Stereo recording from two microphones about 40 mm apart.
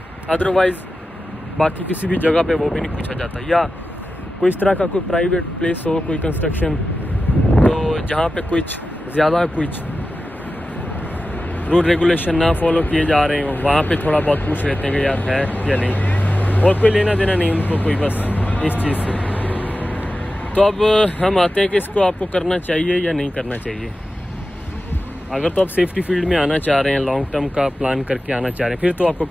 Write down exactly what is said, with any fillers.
Otherwise बाकी किसी भी जगह पे वो भी नहीं पूछा जाता। या कोई इस तरह का कोई प्राइवेट प्लेस हो, कोई कंस्ट्रक्शन, तो जहाँ पे कुछ ज़्यादा कुछ रूल रेगुलेशन ना फॉलो किए जा रहे हों, वहाँ पे थोड़ा बहुत पूछ लेते हैं कि यार है या नहीं, और कोई लेना देना नहीं उनको कोई बस इस चीज़ से। तो अब हम आते हैं कि इसको आपको करना चाहिए या नहीं करना चाहिए। अगर तो आप सेफ्टी फील्ड में आना चाह रहे हैं, लॉन्ग टर्म का प्लान करके आना चाह रहे हैं, फिर तो आपको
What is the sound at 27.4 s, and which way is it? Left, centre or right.
Speech, centre.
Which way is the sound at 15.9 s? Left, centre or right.
Left.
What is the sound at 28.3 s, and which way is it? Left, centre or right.
Speech, centre.